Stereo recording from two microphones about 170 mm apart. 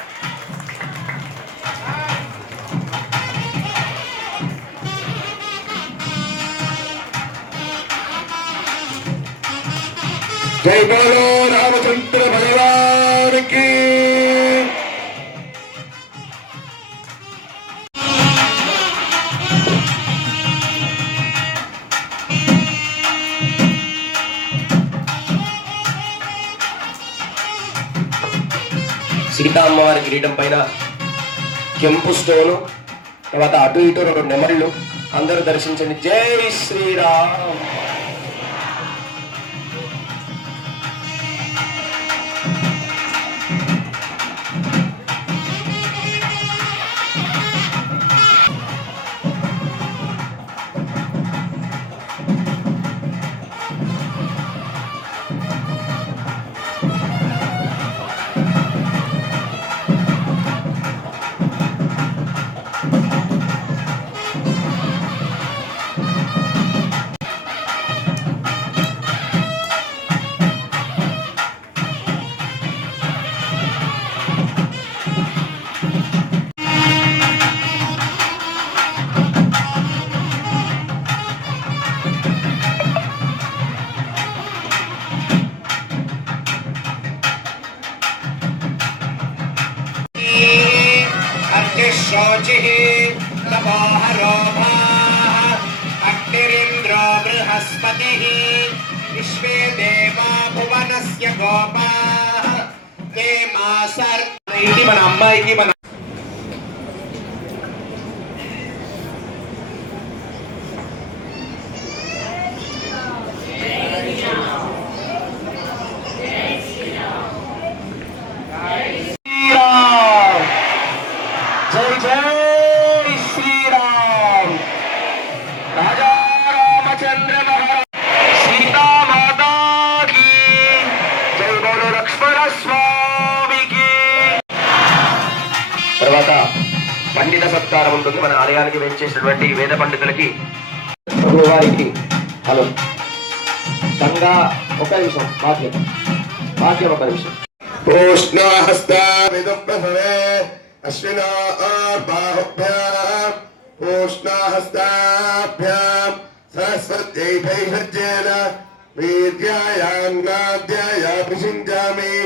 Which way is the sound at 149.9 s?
50° left (ahead or behind).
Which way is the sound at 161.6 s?
50° left (ahead or behind).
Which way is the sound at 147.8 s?
60° left (ahead or behind).